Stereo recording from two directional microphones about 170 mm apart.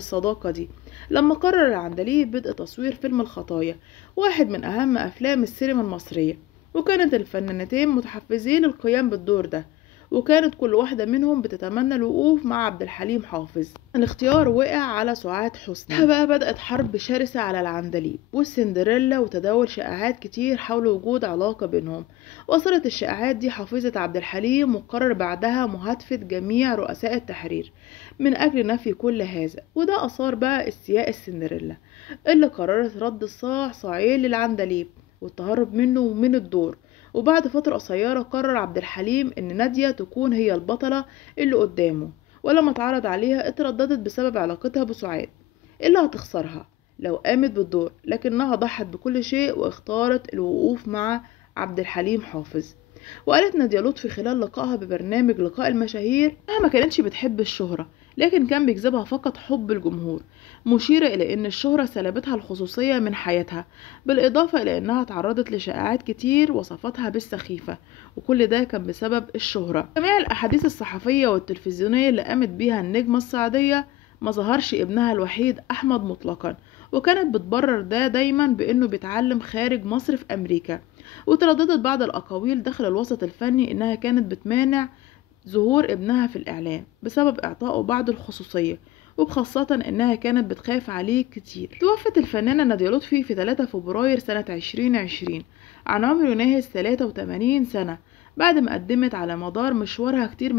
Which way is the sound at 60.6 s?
10° left (ahead or behind).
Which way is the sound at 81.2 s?
10° left (ahead or behind).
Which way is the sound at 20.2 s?
10° left (ahead or behind).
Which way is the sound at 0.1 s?
10° left (ahead or behind).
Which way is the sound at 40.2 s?
10° left (ahead or behind).